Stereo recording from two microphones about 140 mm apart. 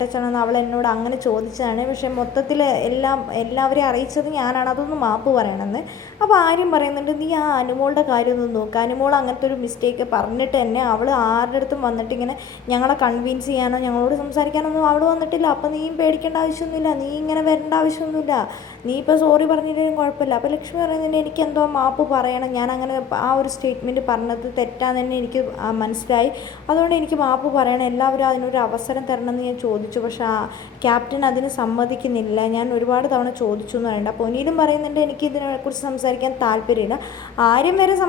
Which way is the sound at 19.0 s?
30° left (ahead or behind).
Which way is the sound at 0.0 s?
25° left (ahead or behind).